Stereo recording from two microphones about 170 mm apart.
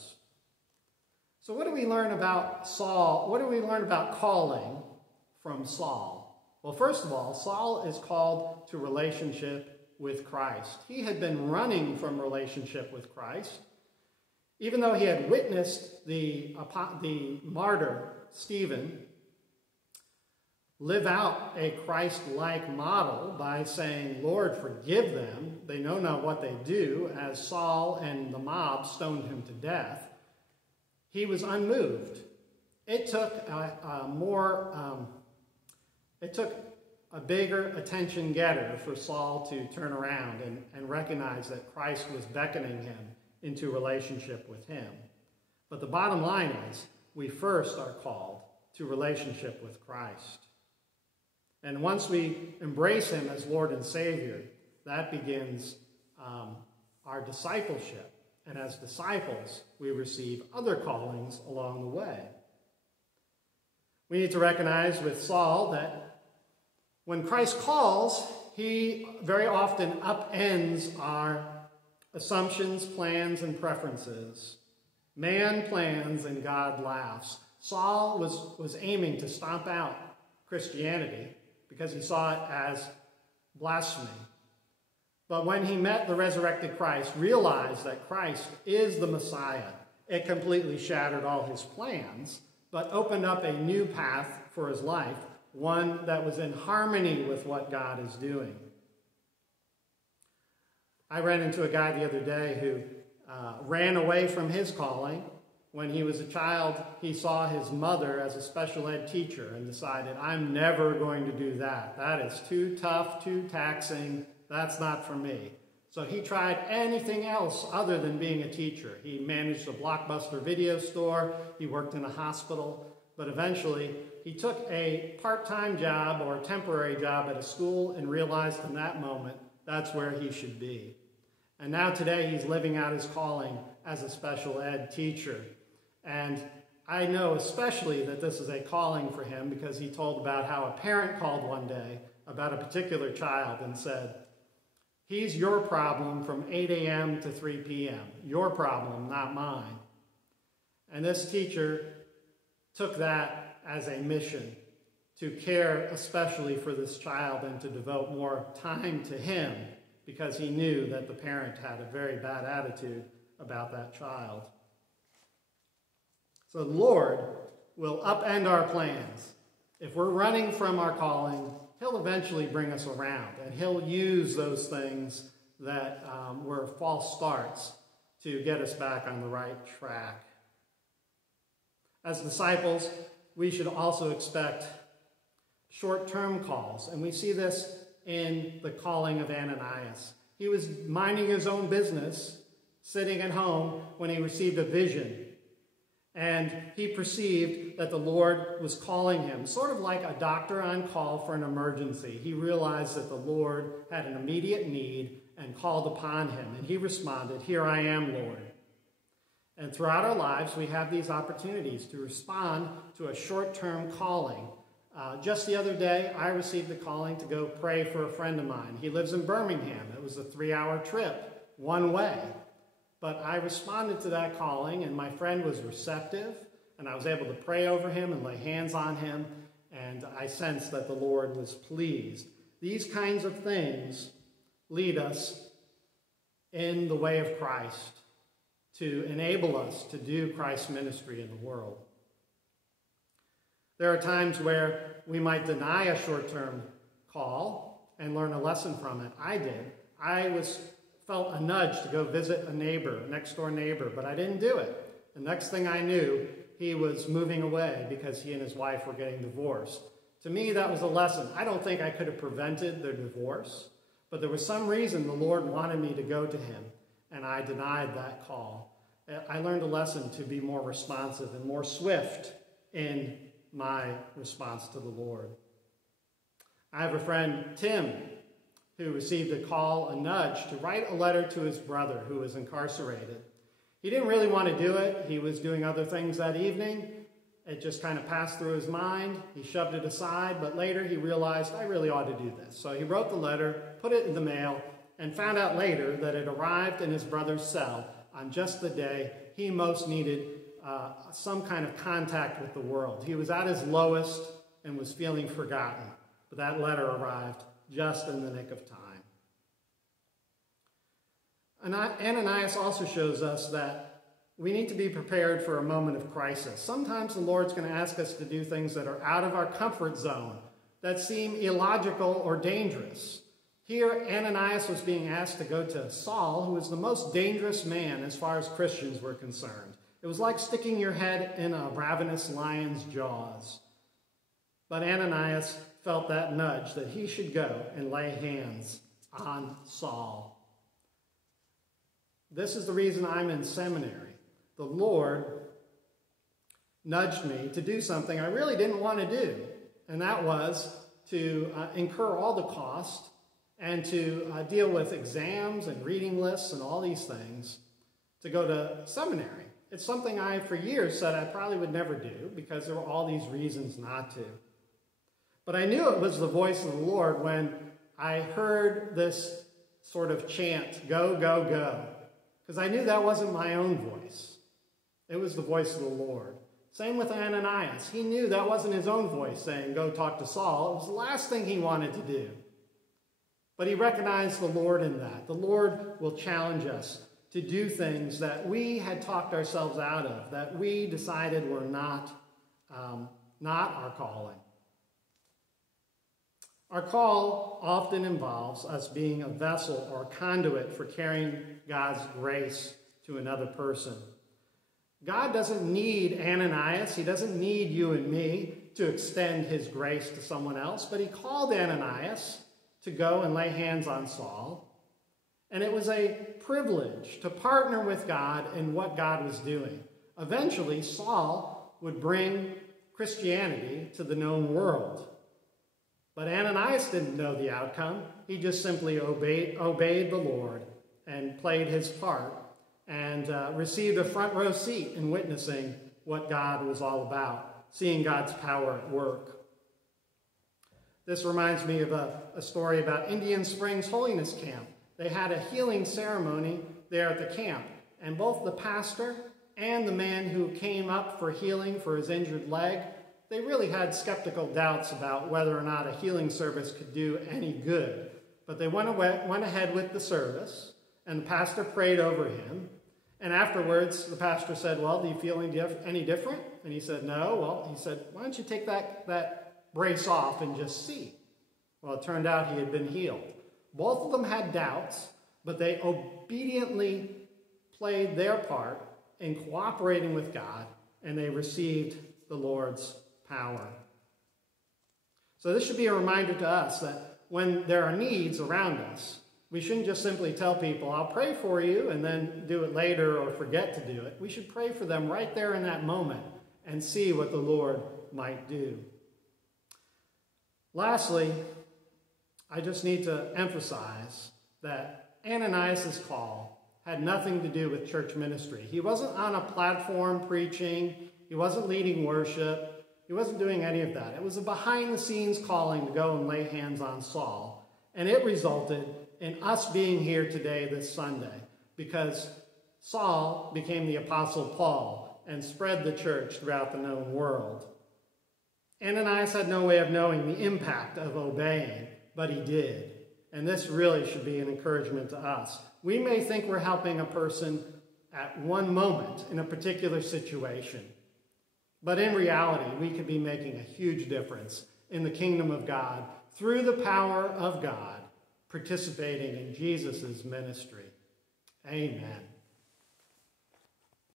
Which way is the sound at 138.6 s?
5° right (ahead or behind).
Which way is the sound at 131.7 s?
5° right (ahead or behind).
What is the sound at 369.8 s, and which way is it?
A man's voice, 10° right (ahead or behind).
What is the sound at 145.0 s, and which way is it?
Speech, 5° right (ahead or behind).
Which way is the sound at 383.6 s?
5° right (ahead or behind).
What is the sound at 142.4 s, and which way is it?
Speech, 5° right (ahead or behind).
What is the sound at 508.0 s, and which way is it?
A man's voice, 5° right (ahead or behind).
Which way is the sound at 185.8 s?
10° right (ahead or behind).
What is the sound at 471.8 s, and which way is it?
A man's voice, 5° right (ahead or behind).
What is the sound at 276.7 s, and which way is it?
A man's voice, 10° right (ahead or behind).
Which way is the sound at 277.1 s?
5° right (ahead or behind).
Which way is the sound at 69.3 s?
5° right (ahead or behind).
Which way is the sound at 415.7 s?
10° right (ahead or behind).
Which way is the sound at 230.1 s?
10° right (ahead or behind).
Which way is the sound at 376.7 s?
5° right (ahead or behind).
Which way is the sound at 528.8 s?
10° right (ahead or behind).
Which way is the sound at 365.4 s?
10° right (ahead or behind).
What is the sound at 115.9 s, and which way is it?
A man's voice, 5° right (ahead or behind).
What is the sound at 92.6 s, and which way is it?
A man's voice, 10° right (ahead or behind).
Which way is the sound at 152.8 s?
10° right (ahead or behind).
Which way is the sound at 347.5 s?
5° right (ahead or behind).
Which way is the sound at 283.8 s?
10° right (ahead or behind).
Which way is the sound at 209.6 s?
10° right (ahead or behind).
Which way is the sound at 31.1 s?
5° right (ahead or behind).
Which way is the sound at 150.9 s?
5° right (ahead or behind).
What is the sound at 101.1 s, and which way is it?
A man's voice, 10° right (ahead or behind).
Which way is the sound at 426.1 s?
10° right (ahead or behind).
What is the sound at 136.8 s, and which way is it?
Speech, 10° right (ahead or behind).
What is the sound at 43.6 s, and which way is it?
A man's voice, 15° right (ahead or behind).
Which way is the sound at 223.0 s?
5° right (ahead or behind).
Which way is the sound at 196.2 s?
10° right (ahead or behind).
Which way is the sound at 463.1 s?
10° right (ahead or behind).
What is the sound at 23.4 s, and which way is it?
A man's voice, 5° right (ahead or behind).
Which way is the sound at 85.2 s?
10° right (ahead or behind).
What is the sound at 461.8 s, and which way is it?
A man's voice, 10° right (ahead or behind).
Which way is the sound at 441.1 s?
10° right (ahead or behind).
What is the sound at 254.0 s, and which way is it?
A man's voice, 5° right (ahead or behind).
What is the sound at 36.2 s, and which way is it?
A man's voice, 5° right (ahead or behind).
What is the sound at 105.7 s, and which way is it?
A man's voice, 10° right (ahead or behind).